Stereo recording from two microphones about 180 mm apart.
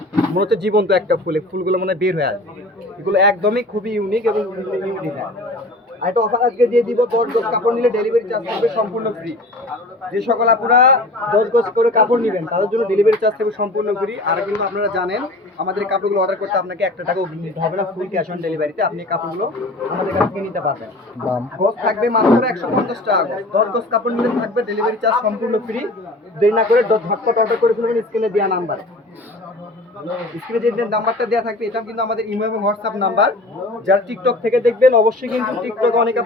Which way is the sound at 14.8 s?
75° right (ahead or behind).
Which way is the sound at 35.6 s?
75° right (ahead or behind).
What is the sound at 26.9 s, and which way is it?
Speech, 50° right (ahead or behind).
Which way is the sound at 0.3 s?
65° right (ahead or behind).